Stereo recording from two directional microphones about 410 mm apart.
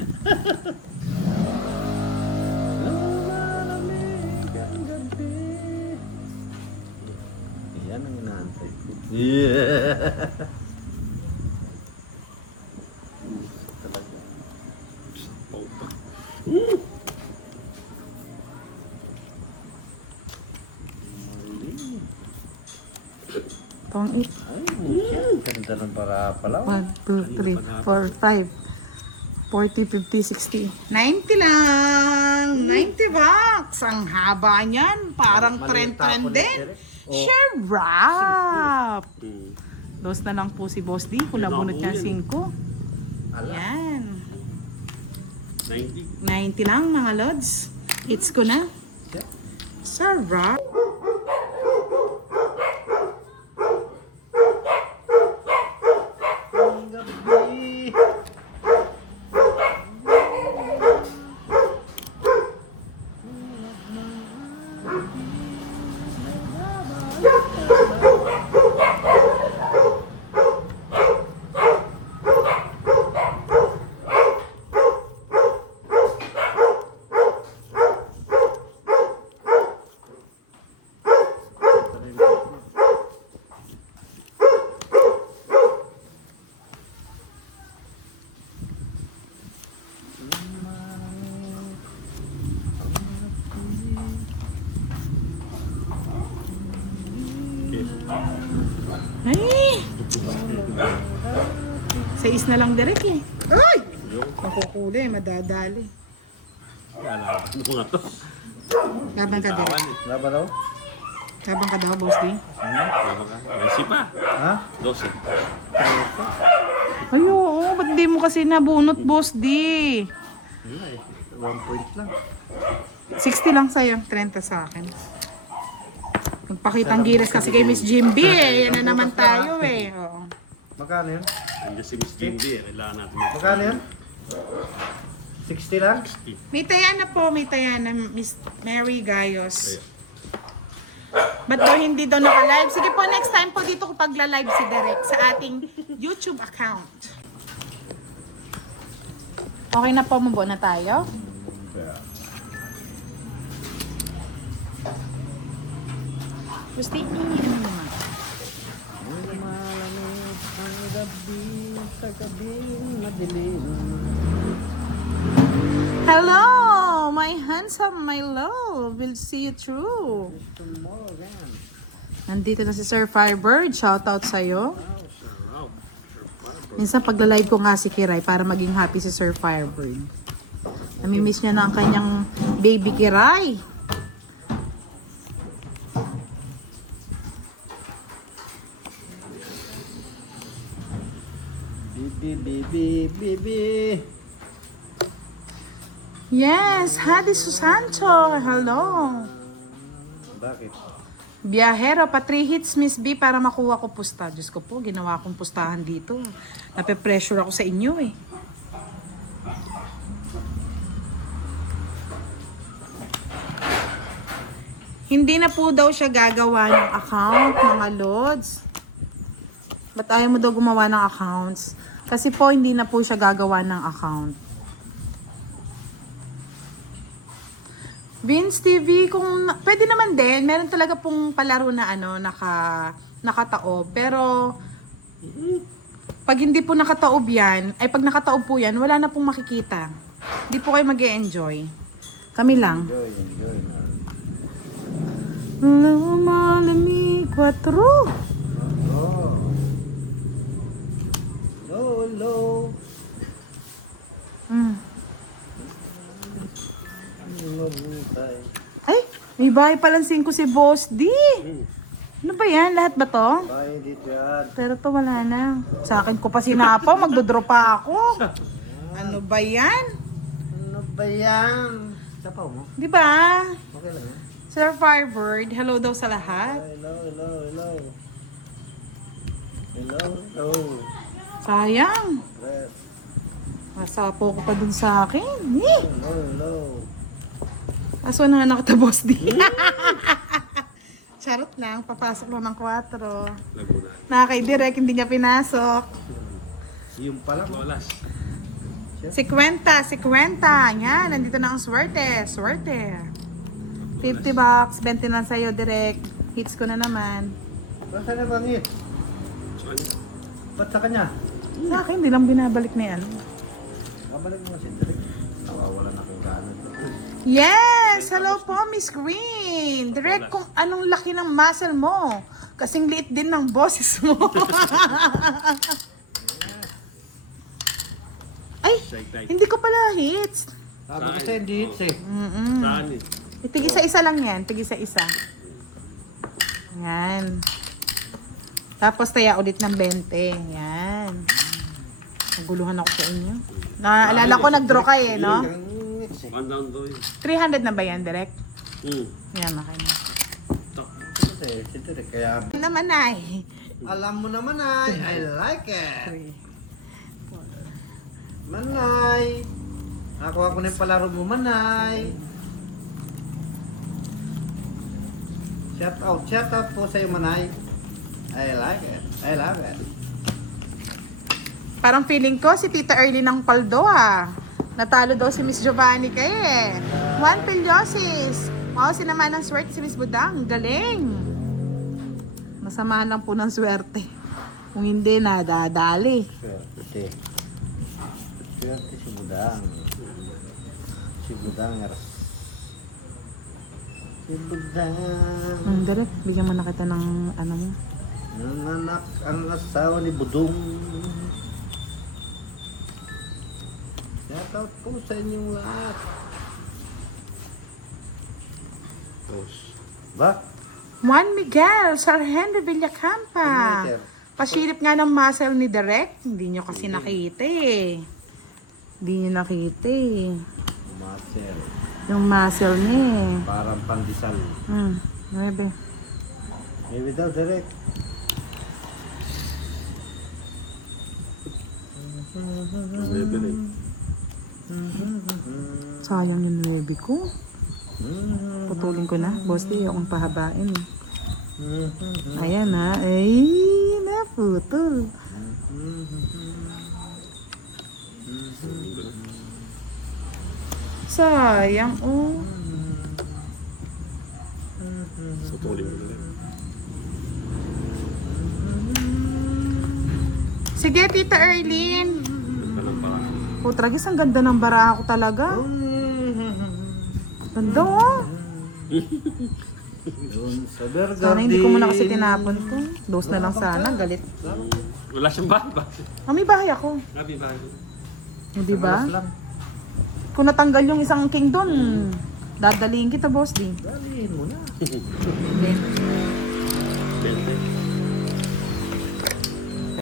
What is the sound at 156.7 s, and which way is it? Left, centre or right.
Speech, centre.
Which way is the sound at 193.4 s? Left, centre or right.
Centre.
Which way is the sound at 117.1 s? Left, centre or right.
Centre.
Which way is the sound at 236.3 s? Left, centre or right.
Centre.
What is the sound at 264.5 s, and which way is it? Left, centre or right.
A woman's voice, centre.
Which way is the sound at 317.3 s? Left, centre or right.
Centre.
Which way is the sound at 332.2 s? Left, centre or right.
Centre.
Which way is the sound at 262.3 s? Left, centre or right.
Centre.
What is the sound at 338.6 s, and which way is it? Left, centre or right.
Speech, centre.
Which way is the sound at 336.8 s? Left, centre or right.
Centre.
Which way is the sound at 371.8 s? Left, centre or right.
Centre.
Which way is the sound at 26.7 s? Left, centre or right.
Centre.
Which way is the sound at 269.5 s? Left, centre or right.
Centre.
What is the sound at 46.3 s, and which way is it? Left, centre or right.
A child's voice, centre.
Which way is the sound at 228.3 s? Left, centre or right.
Centre.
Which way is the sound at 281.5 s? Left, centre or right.
Centre.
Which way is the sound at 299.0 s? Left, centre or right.
Centre.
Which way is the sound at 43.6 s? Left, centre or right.
Centre.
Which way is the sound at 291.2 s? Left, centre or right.
Centre.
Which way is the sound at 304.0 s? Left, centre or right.
Centre.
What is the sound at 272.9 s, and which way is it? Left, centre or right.
A woman's voice, centre.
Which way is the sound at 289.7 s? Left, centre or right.
Centre.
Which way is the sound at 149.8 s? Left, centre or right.
Centre.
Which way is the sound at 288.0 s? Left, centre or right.
Centre.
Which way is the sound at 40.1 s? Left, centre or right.
Centre.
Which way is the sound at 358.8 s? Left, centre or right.
Centre.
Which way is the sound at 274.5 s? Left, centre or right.
Centre.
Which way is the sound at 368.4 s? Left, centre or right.
Centre.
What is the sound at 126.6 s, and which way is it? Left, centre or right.
A woman's voice, centre.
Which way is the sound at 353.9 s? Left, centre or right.
Centre.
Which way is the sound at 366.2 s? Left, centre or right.
Centre.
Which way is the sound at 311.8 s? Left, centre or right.
Centre.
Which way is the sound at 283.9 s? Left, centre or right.
Centre.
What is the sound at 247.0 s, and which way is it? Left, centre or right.
Music, centre.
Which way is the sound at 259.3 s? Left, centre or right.
Centre.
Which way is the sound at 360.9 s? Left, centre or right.
Centre.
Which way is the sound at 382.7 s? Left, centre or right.
Centre.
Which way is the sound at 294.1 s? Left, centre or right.
Centre.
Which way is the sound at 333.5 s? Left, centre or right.
Centre.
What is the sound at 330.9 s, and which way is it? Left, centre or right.
Speech, centre.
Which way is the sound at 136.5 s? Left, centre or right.
Centre.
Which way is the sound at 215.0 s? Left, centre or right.
Centre.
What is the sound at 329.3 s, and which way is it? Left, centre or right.
A woman's voice, centre.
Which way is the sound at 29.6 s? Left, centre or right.
Centre.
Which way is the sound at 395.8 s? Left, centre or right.
Centre.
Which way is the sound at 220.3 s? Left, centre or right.
Centre.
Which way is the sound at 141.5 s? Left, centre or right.
Centre.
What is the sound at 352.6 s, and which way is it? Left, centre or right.
A woman's voice, centre.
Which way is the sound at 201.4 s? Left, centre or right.
Centre.